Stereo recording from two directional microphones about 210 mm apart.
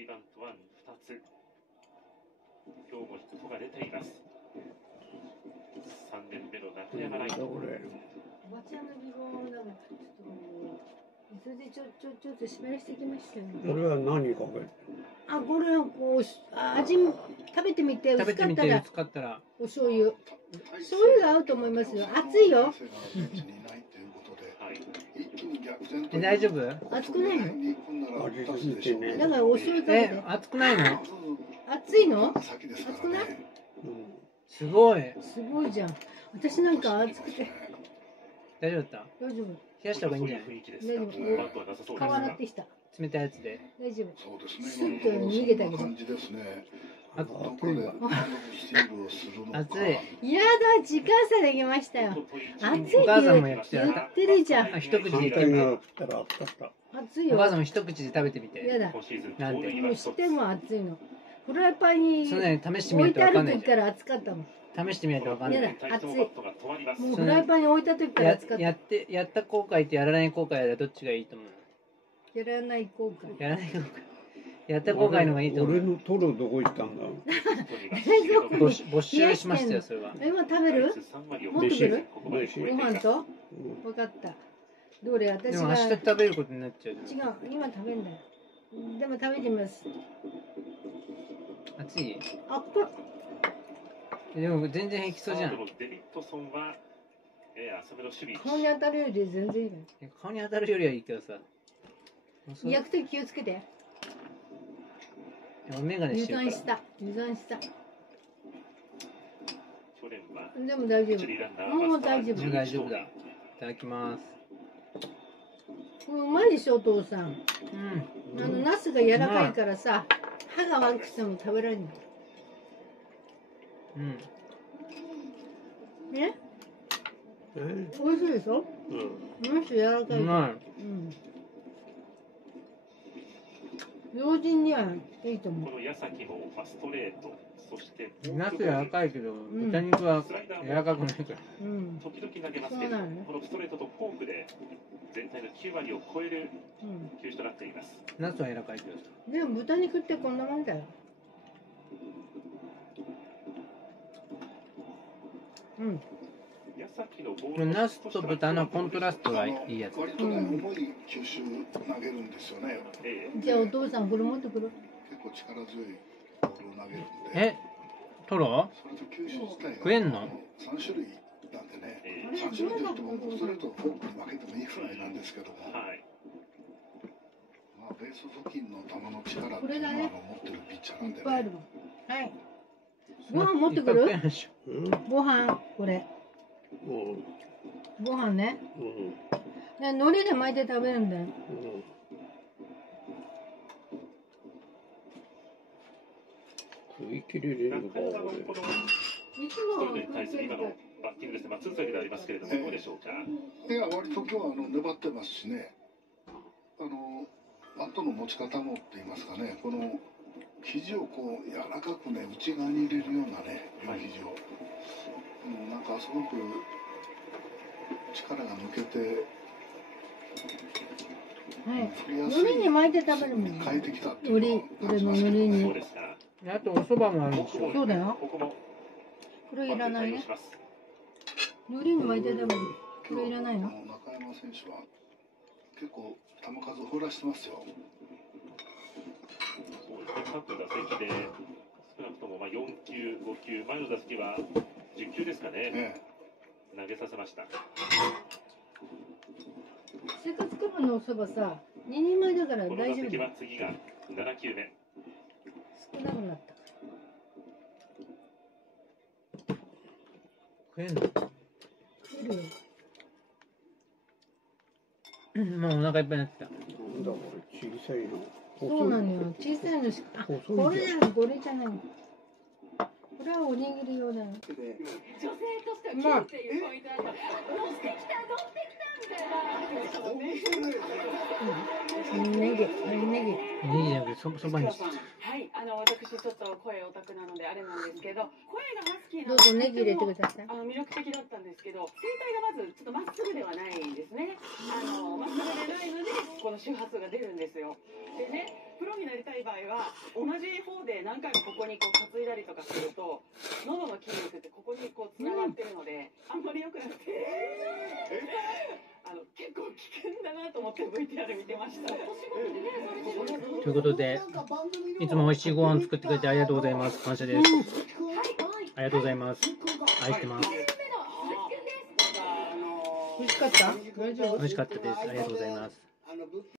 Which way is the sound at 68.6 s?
5° right (ahead or behind).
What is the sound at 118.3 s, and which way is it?
A woman's voice, 55° left (ahead or behind).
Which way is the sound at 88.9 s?
55° left (ahead or behind).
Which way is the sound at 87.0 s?
55° left (ahead or behind).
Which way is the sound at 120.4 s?
55° left (ahead or behind).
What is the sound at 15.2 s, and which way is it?
Speech, 50° left (ahead or behind).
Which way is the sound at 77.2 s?
55° left (ahead or behind).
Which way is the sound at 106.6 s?
55° left (ahead or behind).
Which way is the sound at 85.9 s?
Centre (ahead or behind).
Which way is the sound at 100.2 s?
Centre (ahead or behind).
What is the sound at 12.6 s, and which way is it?
Speech, 55° left (ahead or behind).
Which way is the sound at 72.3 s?
50° left (ahead or behind).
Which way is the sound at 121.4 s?
55° left (ahead or behind).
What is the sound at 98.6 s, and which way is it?
Speech, 55° left (ahead or behind).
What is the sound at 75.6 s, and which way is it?
Speech, 30° left (ahead or behind).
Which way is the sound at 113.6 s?
Centre (ahead or behind).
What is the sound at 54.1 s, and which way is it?
Speech, 55° left (ahead or behind).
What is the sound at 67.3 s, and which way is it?
A woman's voice, 55° left (ahead or behind).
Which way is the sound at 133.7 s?
55° left (ahead or behind).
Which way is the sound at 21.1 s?
50° left (ahead or behind).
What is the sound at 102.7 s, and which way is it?
Speech, 55° left (ahead or behind).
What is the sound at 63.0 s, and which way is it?
A woman's voice, 55° left (ahead or behind).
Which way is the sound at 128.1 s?
50° left (ahead or behind).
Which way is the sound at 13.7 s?
30° left (ahead or behind).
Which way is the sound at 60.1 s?
55° left (ahead or behind).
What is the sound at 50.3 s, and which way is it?
A woman's voice, 50° left (ahead or behind).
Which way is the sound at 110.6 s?
55° left (ahead or behind).